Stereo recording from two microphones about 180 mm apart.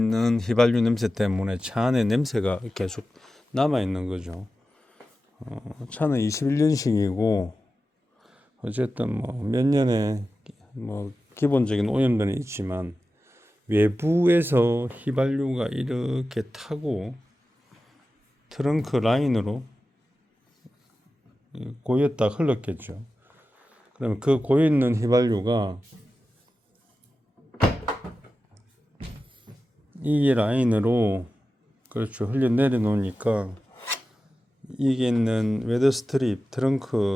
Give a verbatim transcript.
있는 휘발유 냄새 때문에 차 안에 냄새가 계속 남아 있는 거죠. 어, 차는 이십일 년식이고 어쨌든 뭐 몇 년에 뭐 기본적인 오염도는 있지만 외부에서 휘발유가 이렇게 타고 트렁크 라인으로 고였다 흘렀겠죠. 그러면 그 고여있는 휘발유가 이 라인으로 그렇죠 흘려 내려 놓으니까 이게 있는 웨더 스트립 트렁크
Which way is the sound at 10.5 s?
5° right (ahead or behind).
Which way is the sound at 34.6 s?
5° right (ahead or behind).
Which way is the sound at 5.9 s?
10° left (ahead or behind).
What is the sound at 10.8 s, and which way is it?
Speech, 15° left (ahead or behind).